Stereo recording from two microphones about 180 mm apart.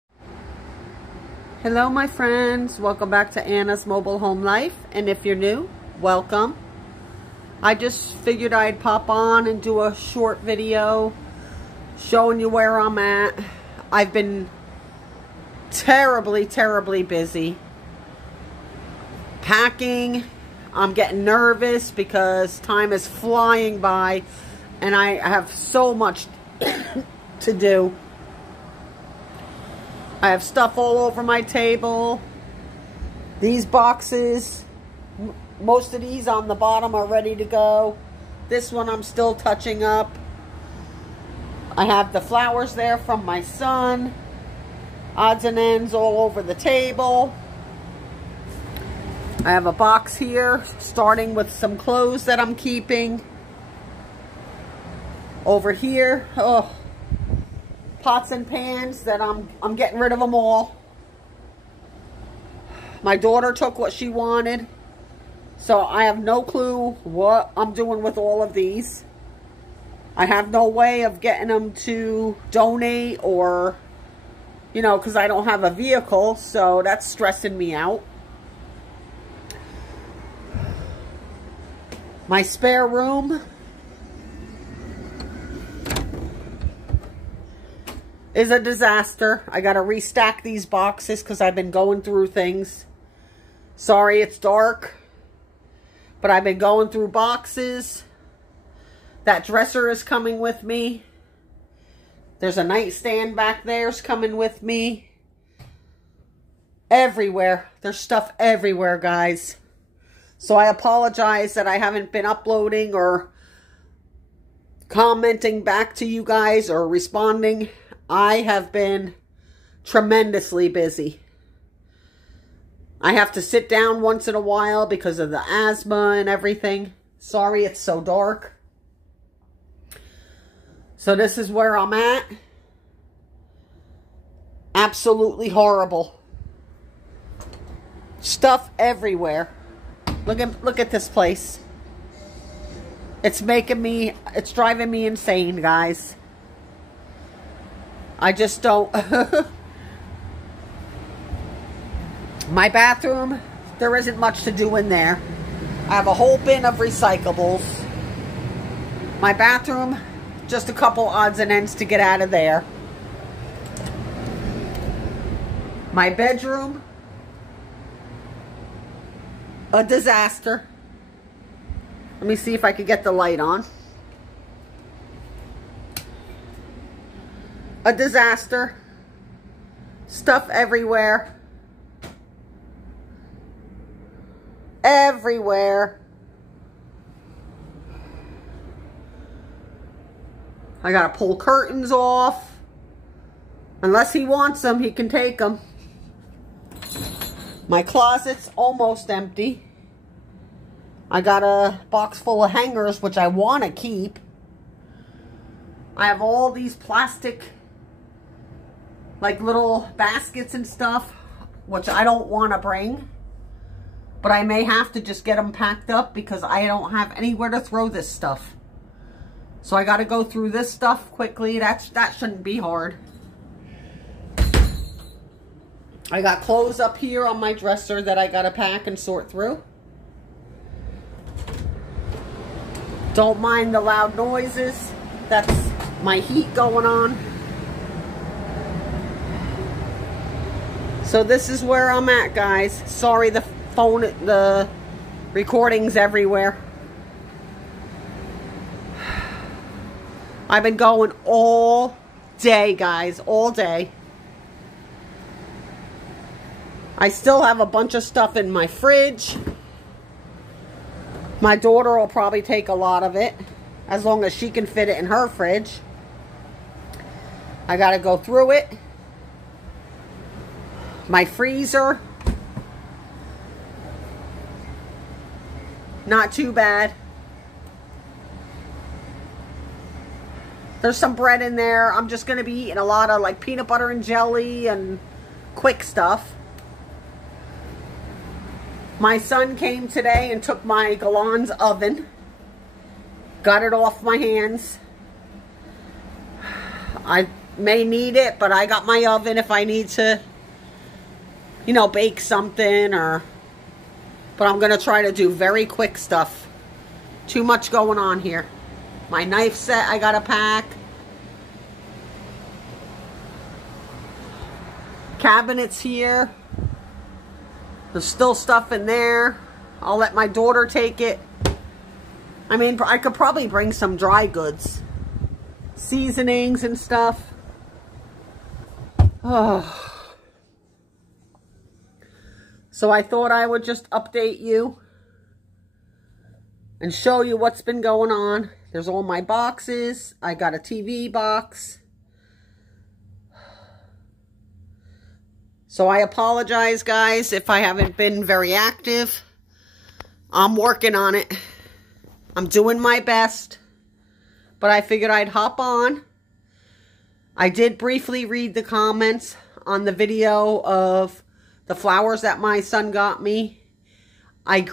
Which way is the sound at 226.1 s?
25° right (ahead or behind).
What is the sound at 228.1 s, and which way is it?
Speech, 35° right (ahead or behind).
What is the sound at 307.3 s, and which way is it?
Speech, 5° right (ahead or behind).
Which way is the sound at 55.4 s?
15° right (ahead or behind).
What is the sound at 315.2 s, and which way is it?
A woman's voice, 20° right (ahead or behind).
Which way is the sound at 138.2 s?
Centre (ahead or behind).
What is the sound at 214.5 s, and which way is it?
Speech, 10° left (ahead or behind).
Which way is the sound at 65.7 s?
10° right (ahead or behind).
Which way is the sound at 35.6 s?
5° right (ahead or behind).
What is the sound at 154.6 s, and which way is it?
Speech, 20° right (ahead or behind).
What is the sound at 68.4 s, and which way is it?
Speech, 10° right (ahead or behind).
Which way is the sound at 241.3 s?
Centre (ahead or behind).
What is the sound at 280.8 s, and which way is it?
Speech, centre (ahead or behind).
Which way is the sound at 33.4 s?
15° right (ahead or behind).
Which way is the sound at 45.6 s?
5° right (ahead or behind).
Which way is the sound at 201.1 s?
10° right (ahead or behind).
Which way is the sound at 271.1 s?
Centre (ahead or behind).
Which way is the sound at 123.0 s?
5° right (ahead or behind).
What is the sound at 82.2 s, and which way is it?
A woman's voice, 15° right (ahead or behind).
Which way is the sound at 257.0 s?
15° right (ahead or behind).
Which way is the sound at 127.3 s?
20° right (ahead or behind).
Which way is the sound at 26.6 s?
20° left (ahead or behind).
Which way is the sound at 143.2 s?
Centre (ahead or behind).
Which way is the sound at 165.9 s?
10° left (ahead or behind).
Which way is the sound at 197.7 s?
30° right (ahead or behind).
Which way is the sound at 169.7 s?
50° right (ahead or behind).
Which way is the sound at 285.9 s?
5° right (ahead or behind).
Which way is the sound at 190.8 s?
5° right (ahead or behind).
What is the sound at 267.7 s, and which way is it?
A woman's voice, centre (ahead or behind).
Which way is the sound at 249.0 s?
Centre (ahead or behind).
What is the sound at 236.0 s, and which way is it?
Speech, 20° right (ahead or behind).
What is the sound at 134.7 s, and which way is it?
A woman's voice, centre (ahead or behind).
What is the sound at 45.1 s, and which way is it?
A man's voice, 5° right (ahead or behind).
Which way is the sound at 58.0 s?
10° left (ahead or behind).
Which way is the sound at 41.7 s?
5° right (ahead or behind).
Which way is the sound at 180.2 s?
5° right (ahead or behind).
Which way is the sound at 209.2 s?
10° left (ahead or behind).